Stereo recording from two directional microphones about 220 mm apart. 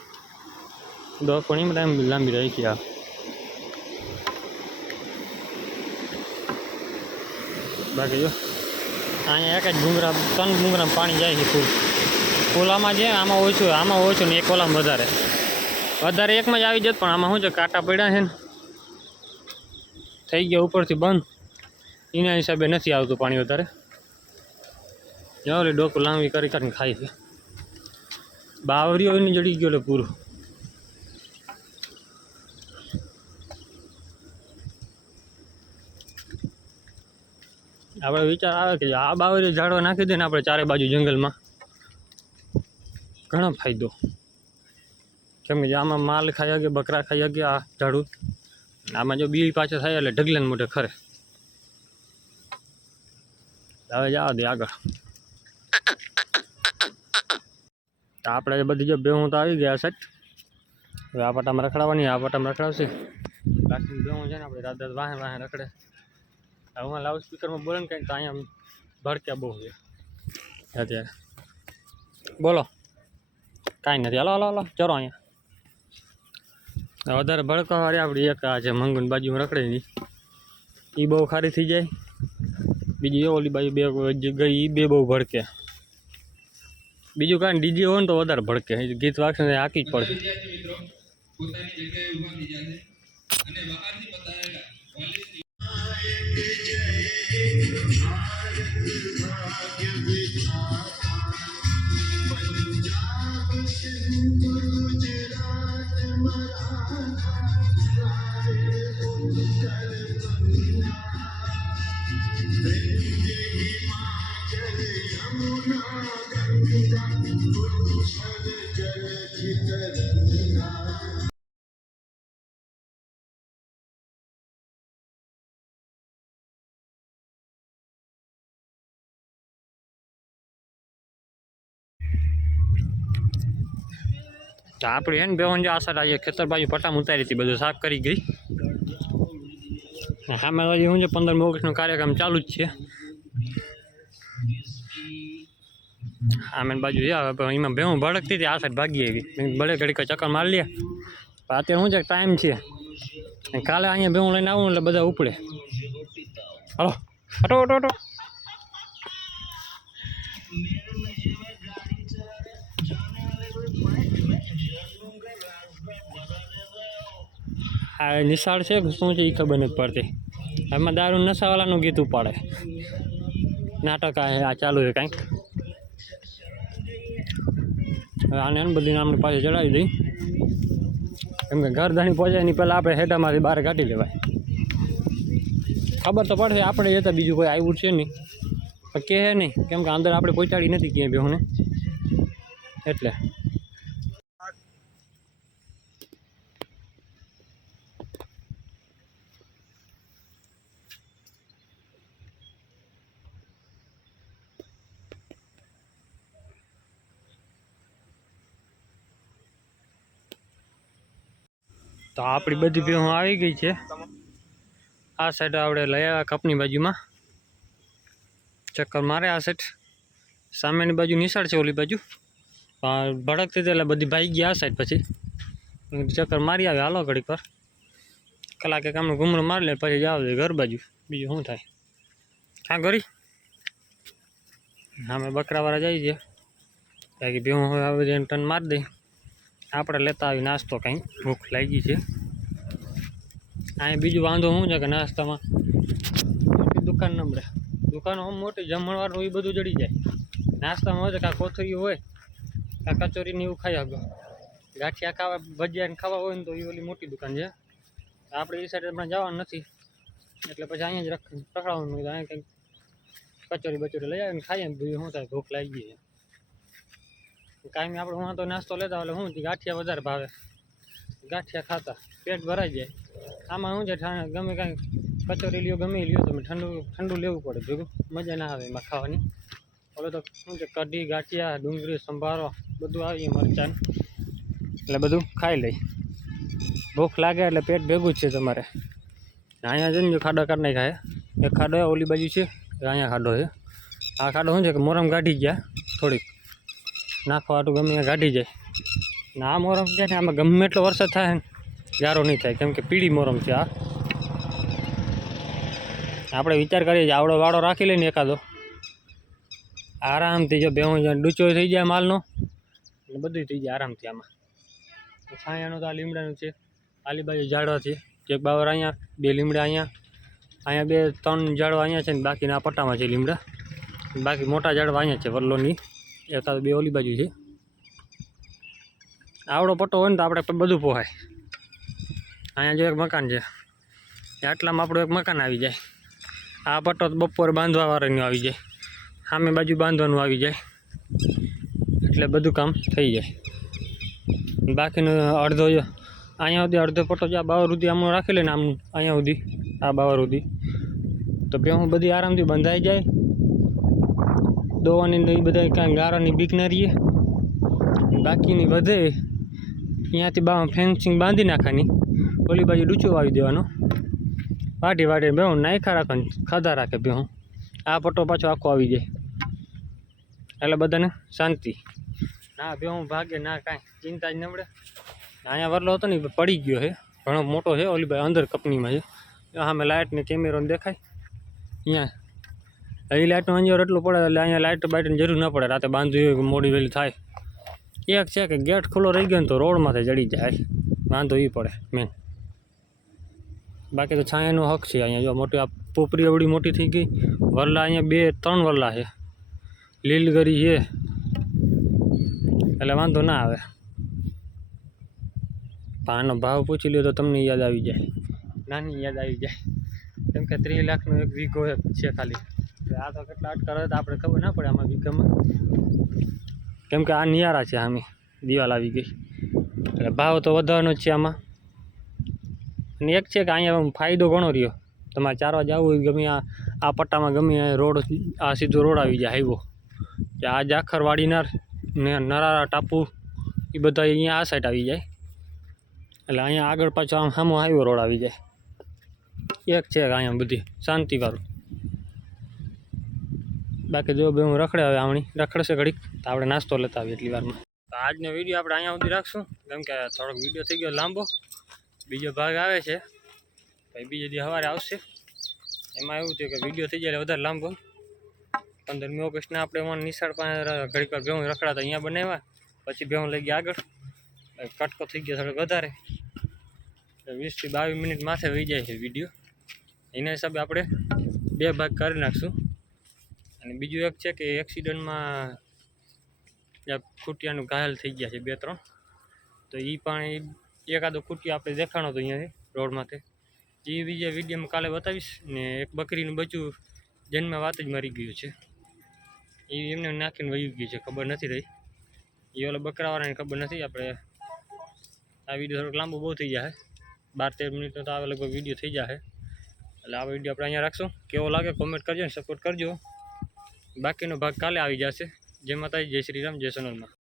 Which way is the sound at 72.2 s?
5° right (ahead or behind).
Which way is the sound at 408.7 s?
Centre (ahead or behind).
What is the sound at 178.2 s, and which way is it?
Speech, 25° right (ahead or behind).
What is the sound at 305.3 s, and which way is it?
Dog, 25° left (ahead or behind).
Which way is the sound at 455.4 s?
15° left (ahead or behind).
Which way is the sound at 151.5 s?
20° right (ahead or behind).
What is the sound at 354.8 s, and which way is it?
Speech, 20° left (ahead or behind).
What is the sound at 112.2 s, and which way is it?
Music, 5° left (ahead or behind).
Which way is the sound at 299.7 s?
15° right (ahead or behind).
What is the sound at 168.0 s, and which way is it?
Speech, 35° right (ahead or behind).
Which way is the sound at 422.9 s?
Centre (ahead or behind).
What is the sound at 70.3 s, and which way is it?
Speech, 15° right (ahead or behind).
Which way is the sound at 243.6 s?
15° left (ahead or behind).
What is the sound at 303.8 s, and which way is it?
Vehicle, 20° right (ahead or behind).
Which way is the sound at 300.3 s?
5° right (ahead or behind).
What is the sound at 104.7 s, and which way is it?
Music, centre (ahead or behind).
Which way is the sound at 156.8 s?
10° right (ahead or behind).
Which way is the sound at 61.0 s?
20° right (ahead or behind).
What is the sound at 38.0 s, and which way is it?
Speech, 20° right (ahead or behind).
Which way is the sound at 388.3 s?
25° right (ahead or behind).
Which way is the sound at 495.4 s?
Centre (ahead or behind).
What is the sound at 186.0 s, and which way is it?
Speech, 25° right (ahead or behind).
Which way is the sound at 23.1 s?
Centre (ahead or behind).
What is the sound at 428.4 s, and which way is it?
Speech, centre (ahead or behind).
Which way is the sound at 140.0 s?
35° left (ahead or behind).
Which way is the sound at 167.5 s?
20° right (ahead or behind).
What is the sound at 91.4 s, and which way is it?
Speech, 45° right (ahead or behind).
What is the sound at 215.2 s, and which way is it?
Speech, 10° left (ahead or behind).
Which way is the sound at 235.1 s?
5° left (ahead or behind).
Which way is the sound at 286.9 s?
5° right (ahead or behind).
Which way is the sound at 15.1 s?
35° right (ahead or behind).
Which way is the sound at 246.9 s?
Centre (ahead or behind).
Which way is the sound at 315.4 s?
10° left (ahead or behind).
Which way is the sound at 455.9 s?
5° left (ahead or behind).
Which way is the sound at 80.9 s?
15° right (ahead or behind).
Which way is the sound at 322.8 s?
10° right (ahead or behind).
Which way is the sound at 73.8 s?
5° right (ahead or behind).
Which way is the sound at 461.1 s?
5° left (ahead or behind).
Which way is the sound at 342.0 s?
15° left (ahead or behind).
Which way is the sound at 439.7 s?
15° left (ahead or behind).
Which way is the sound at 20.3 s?
Centre (ahead or behind).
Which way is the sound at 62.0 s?
Centre (ahead or behind).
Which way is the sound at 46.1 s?
20° right (ahead or behind).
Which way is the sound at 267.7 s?
Centre (ahead or behind).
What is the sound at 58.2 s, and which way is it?
Speech, 15° right (ahead or behind).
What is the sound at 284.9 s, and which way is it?
Speech, 5° left (ahead or behind).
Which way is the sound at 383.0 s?
5° left (ahead or behind).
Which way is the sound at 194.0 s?
5° right (ahead or behind).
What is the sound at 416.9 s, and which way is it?
Speech, 10° right (ahead or behind).